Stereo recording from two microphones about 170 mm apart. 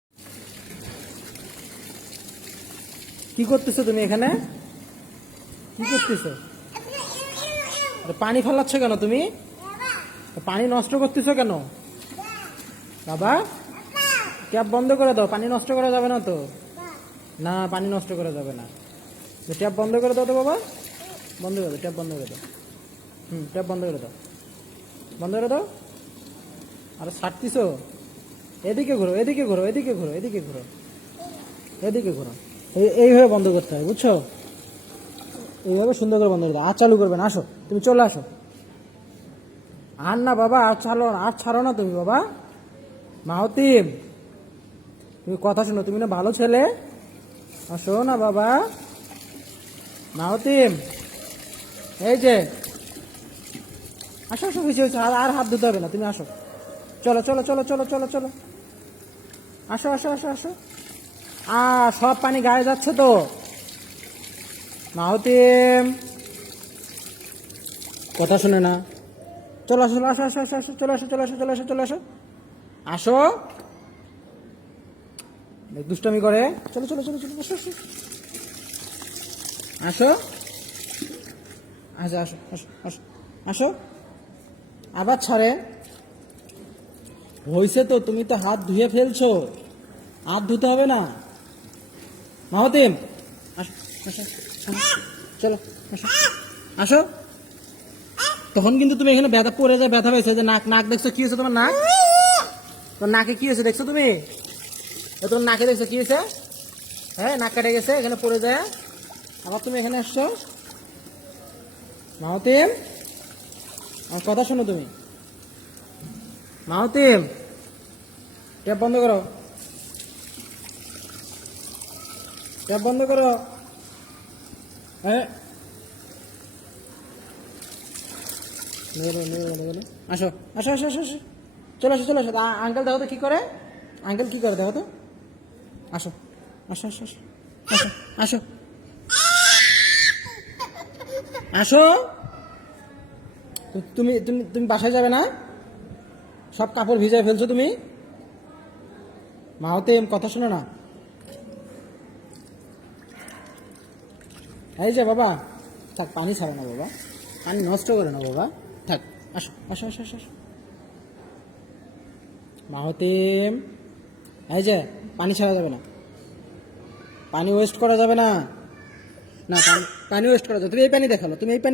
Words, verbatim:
কি করতেছো তুমি এখানে? কি করতেছো? পানি ফেলাচ্ছ কেন তুমি? পানি নষ্ট করতেছো কেন বাবা? ট্যাপ বন্ধ করে দাও, পানি নষ্ট করা যাবে না তো। না, পানি নষ্ট করা যাবে না। ট্যাপ বন্ধ করে দাও তো বাবা, বন্ধ করে দাও, ট্যাপ বন্ধ করে দাও। হুম, ট্যাপ বন্ধ করে দাও, বন্ধ করে দাও। আরে ছাড়তিছো? এদিকে ঘুরো, এদিকে ঘুরো, এদিকে ঘুরো, এদিকে ঘুরো, এদিকে ঘুরো। এইভাবে বন্ধ করতে হয়, বুঝছো? এইভাবে সুন্দর করে বন্ধ করে দাও। আর চালু করবে না, আসো তুমি, চলে আসো। আর না বাবা, আর ছাড়ো না, আর ছাড়ো না তুমি বাবা। মাহতিম, তুমি কথা শোনো, তুমি না ভালো ছেলে, আসো না বাবা। মাহতিম, এই যে আসো, আসো, হয়েছে হয়েছে, আর হাত ধুতে হবে না, তুমি আসো। চলো চলো চলো চলো চলো চলো, আসো আসো আসো আসো। আর সব পানি গায়ে যাচ্ছে তো। মাহতিম কথা শুনে না, চলো আসো আসো আসো আসো আসো, চলে আসো চলে আসো চলে আসো চলে আসো আসো। দুষ্টামি করে, চলো চলো চলো চলো, আসো আসো আসো আসো আসো আসো আসো আসো। আবার ছাড়ে, হয়েছে তো, তুমি তো হাত ধুয়ে ফেলছো, হাত ধুতে হবে না। মাহতিম আসো আসো, চলো আসো আসো। তখন কিন্তু তুমি এখানে ব্যথা পড়ে যায়, ব্যথা পেয়েছে যে নাক, নাক দেখছো? কি হয়েছে তোমার নাক? তোমার নাকে কি হয়েছে দেখছো তুমি? তোমার নাকে দেখছো কি হয়েছে? হ্যাঁ, নাক কেটে গেছে, এখানে পড়ে যায়। আবার তুমি এখানে আসছো। মাহতিম, আমার কথা শোনো তুমি। মাহতিম, ট্যাপ বন্ধ করো, ট্যাপ বন্ধ করো। হ্যাঁ, আসো আসো আসো আসো আসো, চলে আসো চলে আসো। আঙ্কেল দেখো তো কি করে, আঙ্কেল কি করে দেখো তো। আসো আসো আসো আসো আসো আসো আসো। তুমি তুমি তুমি বাসায় যাবে না? সব কাপড় ভিজায় ফেলছো তুমি। মাহতিম কথা শোনো না। এই যে বাবা, থাক, পানি ছাড়ো না বাবা, পানি নষ্ট করে না বাবা, থাক। আসো আসো আসো আসো। মাহতিম, এই যে পানি ছাড়া যাবে না, পানি ওয়েস্ট করা যাবে না। না, পানি ওয়েস্ট করা যাবে। তুমি এই পানি দেখালো, তুমি এই পানি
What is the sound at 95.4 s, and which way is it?
Speech, 55° left (ahead or behind).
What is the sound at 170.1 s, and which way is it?
Speech, 70° left (ahead or behind).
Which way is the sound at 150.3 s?
30° left (ahead or behind).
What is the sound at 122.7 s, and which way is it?
Speech, 30° left (ahead or behind).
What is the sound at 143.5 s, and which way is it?
Speech, 30° left (ahead or behind).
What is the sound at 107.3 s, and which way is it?
Speech, 20° left (ahead or behind).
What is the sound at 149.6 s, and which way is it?
Speech, 30° left (ahead or behind).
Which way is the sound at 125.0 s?
40° left (ahead or behind).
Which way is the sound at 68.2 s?
40° left (ahead or behind).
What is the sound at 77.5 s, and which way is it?
Speech, 5° left (ahead or behind).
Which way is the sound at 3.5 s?
15° left (ahead or behind).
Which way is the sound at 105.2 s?
25° left (ahead or behind).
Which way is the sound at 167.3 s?
35° left (ahead or behind).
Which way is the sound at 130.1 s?
60° left (ahead or behind).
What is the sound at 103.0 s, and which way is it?
Speech, 15° left (ahead or behind).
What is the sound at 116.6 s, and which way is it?
Speech, 25° left (ahead or behind).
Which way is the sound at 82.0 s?
65° left (ahead or behind).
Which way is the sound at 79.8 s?
75° left (ahead or behind).